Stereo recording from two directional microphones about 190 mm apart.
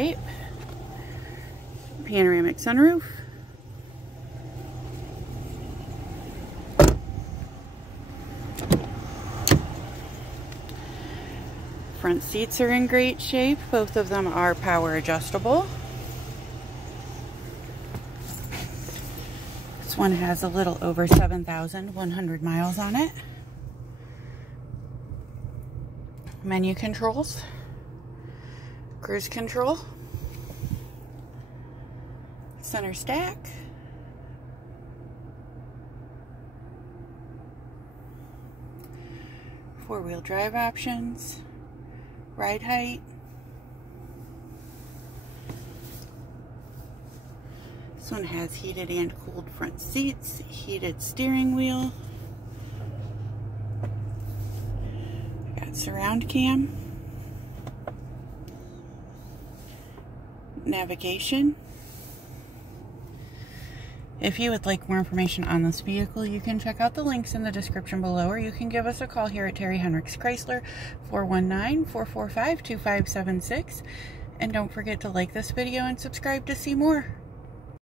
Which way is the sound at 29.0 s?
15° right (ahead or behind).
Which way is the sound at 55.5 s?
30° right (ahead or behind).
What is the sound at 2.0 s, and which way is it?
Speech, 20° right (ahead or behind).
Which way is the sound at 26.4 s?
Centre (ahead or behind).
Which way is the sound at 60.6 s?
35° right (ahead or behind).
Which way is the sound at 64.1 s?
5° right (ahead or behind).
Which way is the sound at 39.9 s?
30° right (ahead or behind).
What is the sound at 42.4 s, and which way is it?
Speech, 30° right (ahead or behind).